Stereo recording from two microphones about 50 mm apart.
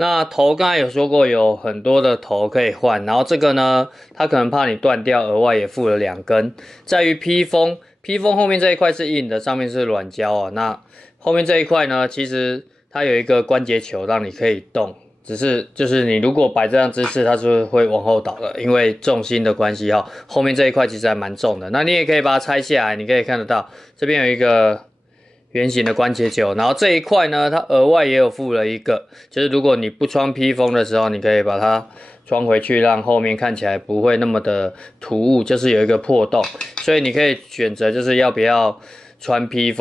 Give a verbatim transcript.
那头刚才有说过有很多的头可以换，然后这个呢，它可能怕你断掉，额外也附了两根。在于披风，披风后面这一块是硬的，上面是软胶啊。那后面这一块呢，其实它有一个关节球让你可以动，只是就是你如果摆这样姿势，它是会往后倒的，因为重心的关系哈。后面这一块其实还蛮重的，那你也可以把它拆下来，你可以看得到这边有一个圆形的关节球，然后这一块呢，它额外也有附了一个，就是如果你不穿披风的时候，你可以把它装回去，让后面看起来不会那么的突兀，就是有一个破洞，所以你可以选择就是要不要穿披风。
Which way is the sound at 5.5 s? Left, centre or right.
Centre.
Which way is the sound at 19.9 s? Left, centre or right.
Centre.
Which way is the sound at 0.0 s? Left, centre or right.
Centre.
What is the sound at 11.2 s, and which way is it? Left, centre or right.
Speech, centre.